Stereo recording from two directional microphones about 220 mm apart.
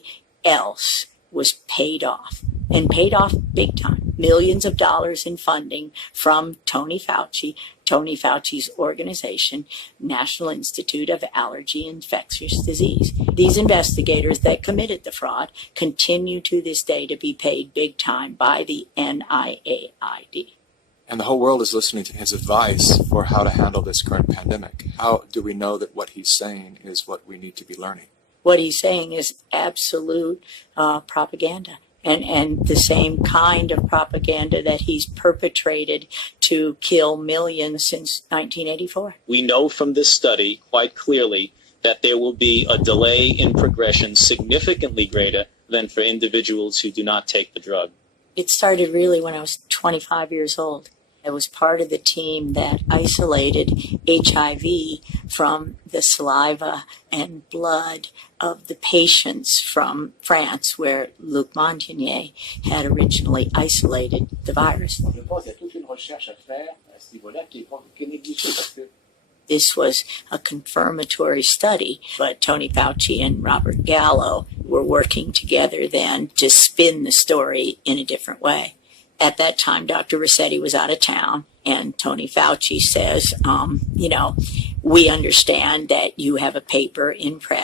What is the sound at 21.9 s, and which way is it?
Speech, 20° left (ahead or behind).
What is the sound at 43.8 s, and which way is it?
Speech, 20° left (ahead or behind).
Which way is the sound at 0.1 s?
20° left (ahead or behind).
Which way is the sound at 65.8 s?
20° left (ahead or behind).